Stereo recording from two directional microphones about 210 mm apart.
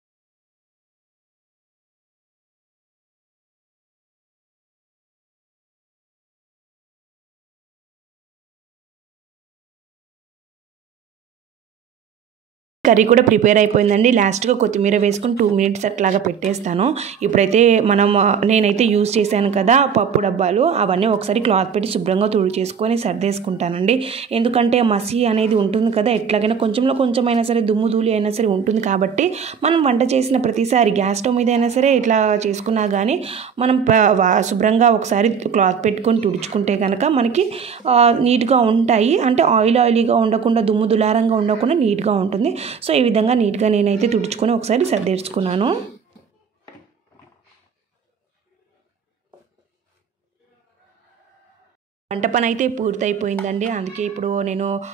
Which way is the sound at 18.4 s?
30° right (ahead or behind).